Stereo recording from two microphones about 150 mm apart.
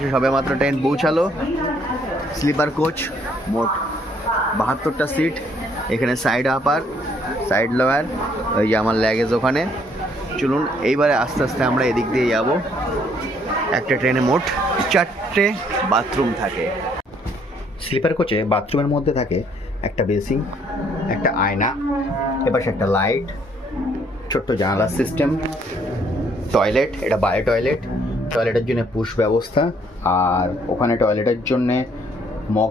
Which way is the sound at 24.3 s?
25° left (ahead or behind).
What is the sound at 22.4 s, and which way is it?
Speech, 20° left (ahead or behind).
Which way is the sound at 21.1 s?
75° left (ahead or behind).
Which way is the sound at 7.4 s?
15° left (ahead or behind).